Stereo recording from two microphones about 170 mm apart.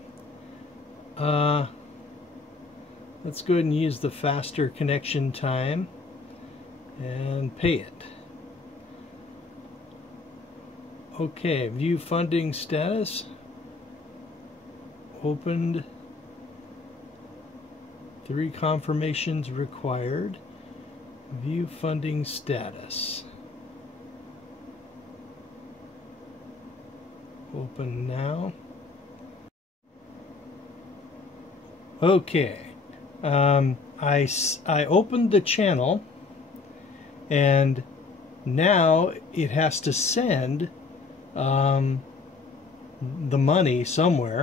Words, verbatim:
Uh, let's go ahead and use the faster connection time and pay it. Okay, view funding status. Opened. Three confirmations required. View funding status. Open now. Okay. Um, I, I opened the channel, and now it has to send um, the money somewhere.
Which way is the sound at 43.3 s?
40° left (ahead or behind).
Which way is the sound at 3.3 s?
35° left (ahead or behind).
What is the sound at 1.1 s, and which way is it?
Speech, 35° left (ahead or behind).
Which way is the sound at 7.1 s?
35° left (ahead or behind).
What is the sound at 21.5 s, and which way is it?
Speech, 35° left (ahead or behind).